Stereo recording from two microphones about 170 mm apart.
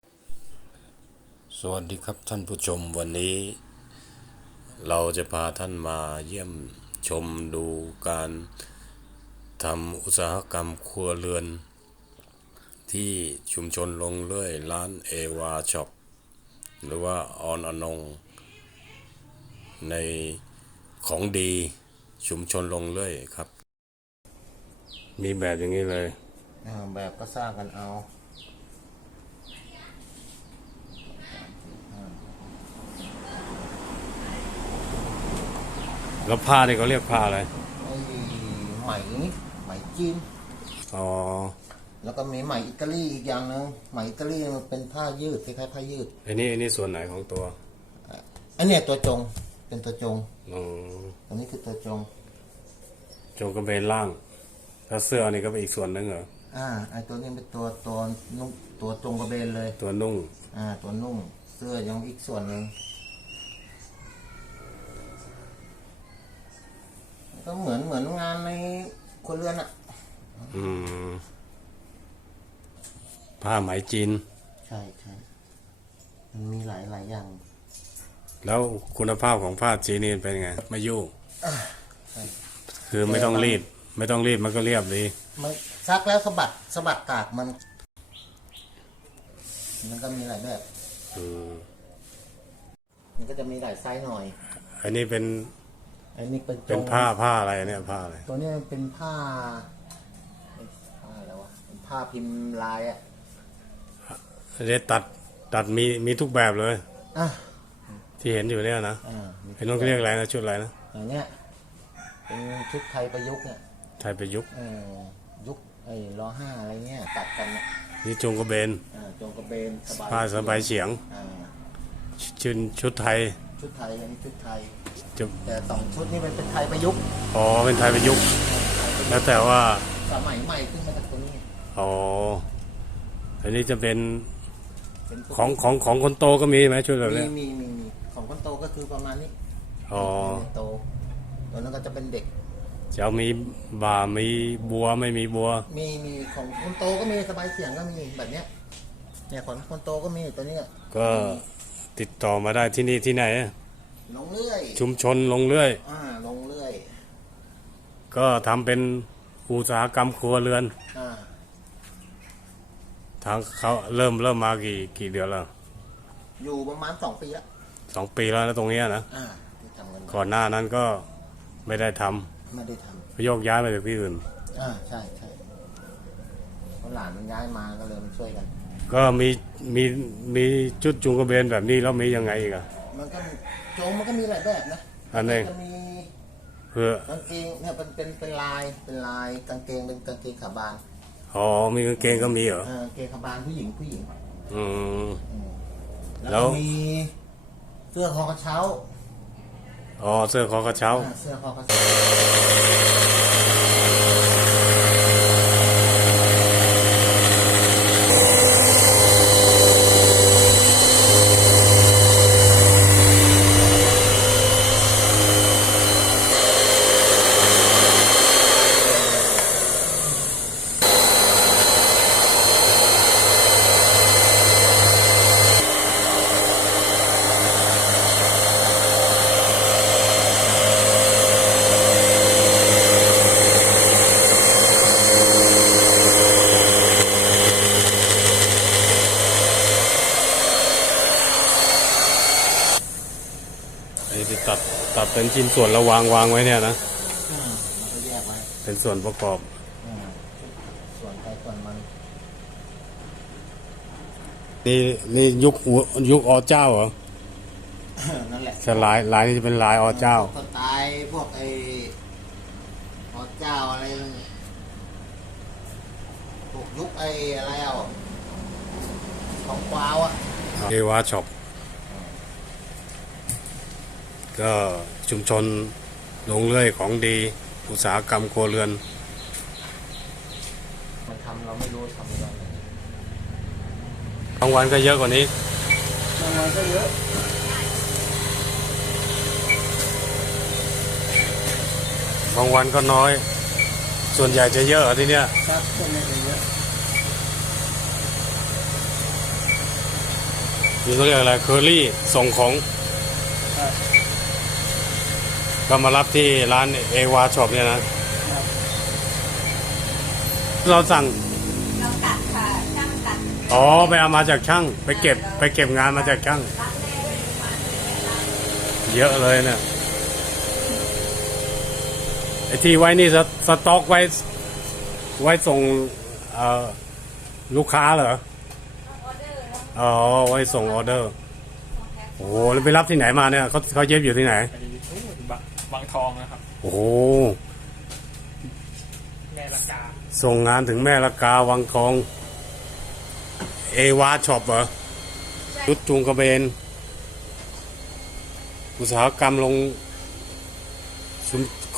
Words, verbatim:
สวัสดีครับท่านผู้ชมวันนี้เราจะพาท่านมาเยี่ยมชมดูการทำอุตสาหกรรมครัวเรือนที่ชุมชนลงเลื่อยร้านเอวาช็อปหรือว่าออนอนงในของดีชุมชนลงเลื่อยครับมีแบบอย่างนี้เลยแบบก็สร้างกันเอาแล้วผ้านี่เขาเรียกผ้าอะไรไหมไหมจีนอ๋อแล้วก็มีไหมอิตาลีอีกอย่างนึงไหมอิตาลีมันเป็นผ้ายืดคล้ายๆผ้ายืดอันนี้อันนี้ส่วนไหนของตัวอันนี้ตัวจงเป็นตัวจงอ๋ออันนี้คือตัวจงจงก็เป็นล่างแล้วเสื้อนี่ก็เป็นอีกส่วนนึงเหรออ่าไอตัวนี้เป็นตัวตัวนุ่งตัวจงกระเบนเลยตัวนุ่งอ่าตัวนุ่งเสื้อยังอีกส่วนนึงก็เหมือนเหมือนงานในครัวเรือนอ่ะอืมผ้าไหมจีนใช่ใช่มันมีหลายหลายอย่างแล้วคุณภาพของผ้าจีนนี่เป็นไงไม่ยุ่งคือไม่ต้องรีดไม่ต้องรีดมันก็เรียบดีไม่ซักแล้วสะบัดสะบัดตากมันมันก็มีหลายแบบอืมมันก็จะมีหลายไซส์หน่อยอันนี้เป็นอันนี้เป็นเป็นผ้าผ้าอะไรเนี่ยผ้าอะไรตัวนี้เป็นผ้าผ้าอะไรวะเป็นผ้าพิมพ์ลายอ่ะเดี๋ยวตัดตัดมีมีทุกแบบเลยอ่ะที่เห็นอยู่เนี่ยนะเห็นน้องเรียกอะไรนะชุดอะไรนะอย่างเนี้ยเป็นชุดไทยประยุกต์เนี่ยไทยประยุกต์เออยุคไอ้ล้อห้าอะไรเงี้ยตัดกันเนี่ยนี่จงกระเบนอ่าจงกระเบนสบายผ้าสบายเฉียงอ่าชุดชุดไทยชุดไทยอันนี้ชุดไทยแต่สองชุดนี้เป็นเป็นไทยประยุกต์อ๋อเป็นไทยประยุกต์แล้วแต่ว่าสมัยใหม่ขึ้นมาจากตัวนี้อ๋ออันนี้จะเป็นของของของคนโตก็มีไหมชุดแบบนี้มีมีมีของคนโตก็คือประมาณนี้อ๋อโตตัวนั้นก็จะเป็นเด็กจะมีบ่ามีบัวไม่มีบัวมีมีของคนโตก็มีสบายเฉียงก็มีแบบเนี้ยเนี่ยของคนโตก็มีตัวนี้ก็ติดต่อมาได้ที่นี่ที่ไหนลงเลื่อยชุมชนลงเลื่อยอ่าลงเลื่อยก็ทำเป็นอุตสาหกรรมครัวเรือนอ่าทางเขาเริ่มเริ่มมากี่กี่เดือนแล้วอยู่ประมาณสองปีแล้วสองปีแล้วนะตรงนี้นะอ่าก่อนหน้านั้นก็ไม่ได้ทำไม่ได้ทำไปโยกย้ายไปจากที่อื่นอ่าใช่ใช่เพราะหลานมันย้ายมาก็เลยมาช่วยกันก็มีมีมีชุดจุงกระเบนแบบนี้แล้วมียังไงอีกอะมันก็โจมมันก็มีหลายแบบนะอันนี้จะมี เพื่อกางเกงเนี่ยเป็นเป็นเป็นลายเป็นลายกางเกงเป็นกางเกงขาบานอ๋อมีกางเกงก็มีเหรอกางเกงขาบานผู้หญิงผู้หญิงอืมแล้วมีเสื้อคอกระเช้าอ๋อเสื้อคอกระเช้าเสื้อคอกระเช้าตัดตัดเป็นชิ้นส่วนระวางวางไว้เนี่ยนะก็แยกไว้เป็นส่วนประกอบส่วนใครส่วนมันนี่นี่ยุคยุคอเจ้าเหรอนั่นแหละใช่ลายลายนี่จะเป็นลายอเจ้าสไตล์พวกไออเจ้าอะไรพวกยุคไออะไรอ่ะของกวาวอ่ะเอวาช็อปก็ชุมชนลงเลื่อยของดีอุตสาหกรรมครัวเรือนมันทำเราไม่รู้ทำอะไรบางวันก็เยอะกว่านี้บางวันก็เยอะบางวันก็น้อยส่วนใหญ่จะเยอะที่เนี้ยครับส่วนใหญ่จะเยอะนี่เขาเรียกอะไรเคอรี่ส่งของก็มารับที่ร้านเอวาช็อปเนี่ยนะเราสั่งเราตัดค่ะช่างตัดอ๋อไปเอามาจากช่างไปเก็บไปเก็บงานมาจากช่างเยอะเลยเนี่ยไอ้ที่ไว้นี่สต็อกไว้ไว้ส่งลูกค้าเหรออ๋อไว้ส่งออเดอร์โอ้โหแล้วไปรับที่ไหนมาเนี่ยเขาเขาเย็บอยู่ที่ไหนบางทองนะครับโอ้โหแม่ละกาส่งงานถึงแม่ละกาวังทองเอวาช็อปเหรอชุดจูงกระเบนอุตสาหกรรมลง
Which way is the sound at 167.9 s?
Centre (ahead or behind).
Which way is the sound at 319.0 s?
10° left (ahead or behind).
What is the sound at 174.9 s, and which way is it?
Speech, 25° left (ahead or behind).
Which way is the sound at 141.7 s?
25° left (ahead or behind).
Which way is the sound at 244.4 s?
10° left (ahead or behind).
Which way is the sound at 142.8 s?
5° left (ahead or behind).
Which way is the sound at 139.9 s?
5° left (ahead or behind).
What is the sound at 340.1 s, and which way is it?
A man's voice, 15° left (ahead or behind).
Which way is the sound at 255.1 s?
25° left (ahead or behind).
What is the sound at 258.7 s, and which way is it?
Speech, 10° left (ahead or behind).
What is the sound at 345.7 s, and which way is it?
A man's voice, centre (ahead or behind).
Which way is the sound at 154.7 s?
Centre (ahead or behind).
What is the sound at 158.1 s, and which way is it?
Speech, 5° left (ahead or behind).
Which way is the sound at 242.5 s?
25° right (ahead or behind).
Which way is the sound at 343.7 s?
Centre (ahead or behind).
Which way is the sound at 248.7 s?
15° left (ahead or behind).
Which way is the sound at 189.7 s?
20° left (ahead or behind).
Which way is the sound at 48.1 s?
40° left (ahead or behind).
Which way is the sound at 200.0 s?
Centre (ahead or behind).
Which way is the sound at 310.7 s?
Centre (ahead or behind).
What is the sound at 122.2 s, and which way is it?
Speech, centre (ahead or behind).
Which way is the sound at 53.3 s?
10° left (ahead or behind).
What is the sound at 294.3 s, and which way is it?
Speech, 5° left (ahead or behind).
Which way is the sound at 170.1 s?
Centre (ahead or behind).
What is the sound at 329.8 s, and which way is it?
A man's voice, 10° left (ahead or behind).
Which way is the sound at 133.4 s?
10° left (ahead or behind).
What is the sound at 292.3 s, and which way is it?
Speech, 10° left (ahead or behind).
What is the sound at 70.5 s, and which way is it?
Speech, centre (ahead or behind).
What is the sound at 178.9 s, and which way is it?
Speech, 5° left (ahead or behind).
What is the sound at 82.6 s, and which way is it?
A man's voice, centre (ahead or behind).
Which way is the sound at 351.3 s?
Centre (ahead or behind).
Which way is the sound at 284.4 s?
5° left (ahead or behind).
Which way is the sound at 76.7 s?
Centre (ahead or behind).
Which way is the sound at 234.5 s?
15° right (ahead or behind).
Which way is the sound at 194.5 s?
5° left (ahead or behind).